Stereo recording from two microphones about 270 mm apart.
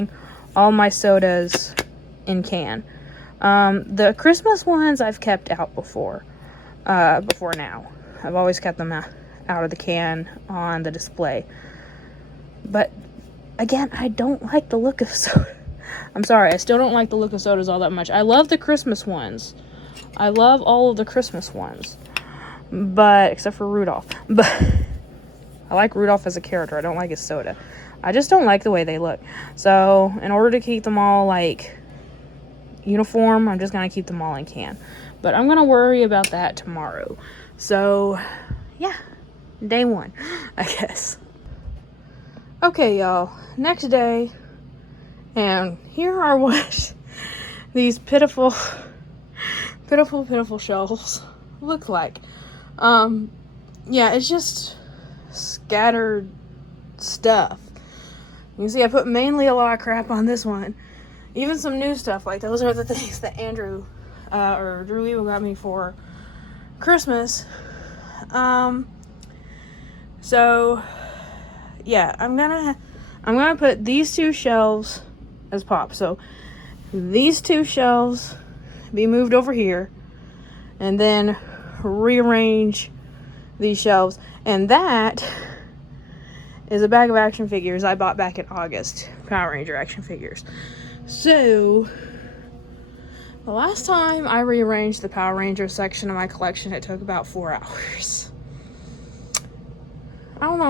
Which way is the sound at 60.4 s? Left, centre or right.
Centre.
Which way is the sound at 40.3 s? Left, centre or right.
Centre.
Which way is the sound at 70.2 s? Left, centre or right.
Centre.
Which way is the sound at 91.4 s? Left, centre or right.
Left.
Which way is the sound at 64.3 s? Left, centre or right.
Left.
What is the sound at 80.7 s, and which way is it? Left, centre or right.
A woman's voice, centre.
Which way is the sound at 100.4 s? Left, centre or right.
Centre.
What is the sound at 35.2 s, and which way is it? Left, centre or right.
A woman's voice, left.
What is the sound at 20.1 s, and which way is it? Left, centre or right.
A woman's voice, left.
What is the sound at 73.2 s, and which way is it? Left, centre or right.
Speech, centre.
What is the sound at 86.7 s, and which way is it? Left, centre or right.
A woman's voice, centre.